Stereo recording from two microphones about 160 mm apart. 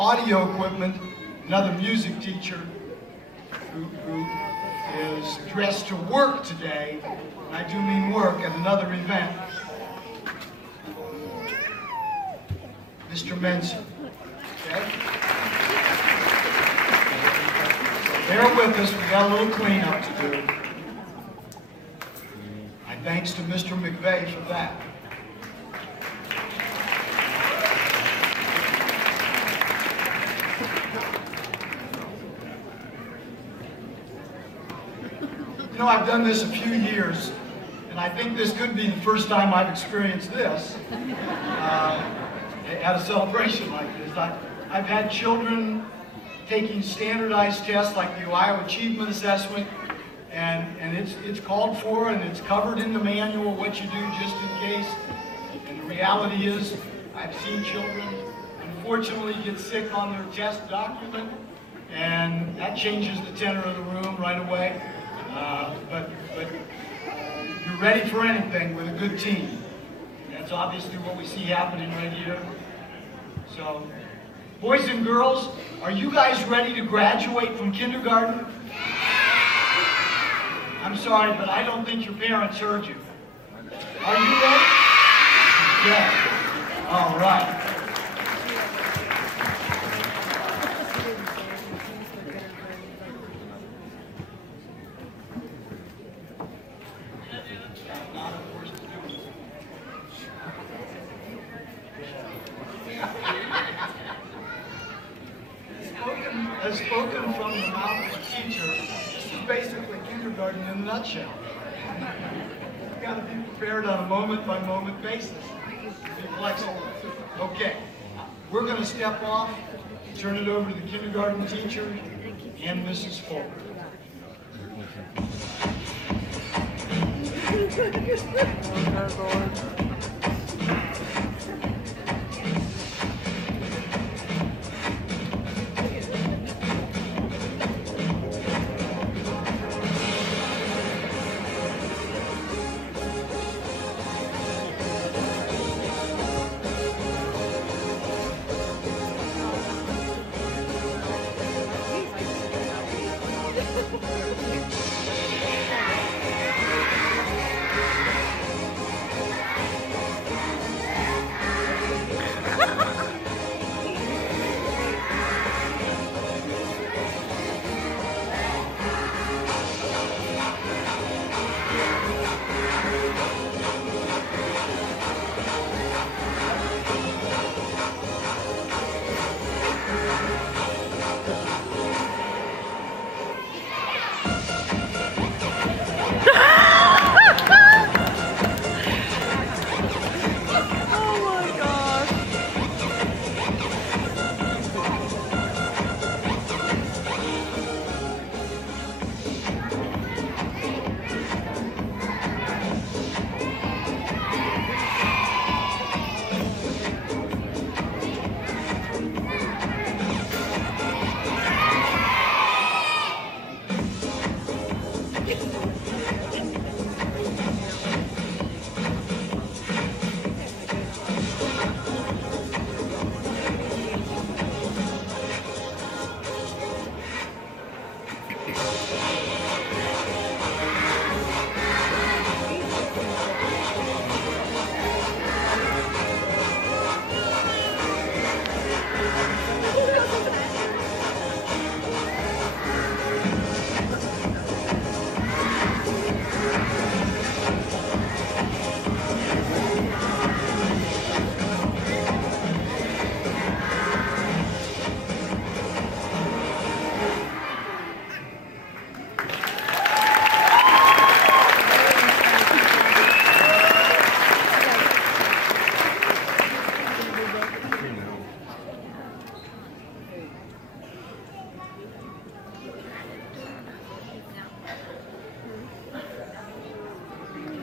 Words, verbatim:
audio equipment, another music teacher who, who is dressed to work today, and I do mean work, at another event. Mister Menson. Okay? So bear with us, we got a little cleanup to do. My thanks to Mister McVeigh for that. You know, I've done this a few years, and I think this could be the first time I've experienced this uh, at a celebration like this. I, I've had children taking standardized tests like the Iowa Achievement Assessment, and, and it's, it's called for and it's covered in the manual what you do just in case. And the reality is, I've seen children unfortunately get sick on their test document, and that changes the tenor of the room right away. Uh, but, but you're ready for anything with a good team. That's obviously what we see happening right here. So, boys and girls, are you guys ready to graduate from kindergarten? I'm sorry, but I don't think your parents heard you. Are you ready? Yeah. All right. As spoken from the mouth of a teacher, this is basically kindergarten in a nutshell. You've got to be prepared on a moment-by-moment basis. Be flexible. Okay, we're going to step off, turn it over to the kindergarten teacher and Missus Folk.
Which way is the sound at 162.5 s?
10° left (ahead or behind).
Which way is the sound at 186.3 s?
15° right (ahead or behind).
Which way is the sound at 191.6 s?
5° left (ahead or behind).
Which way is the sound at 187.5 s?
10° right (ahead or behind).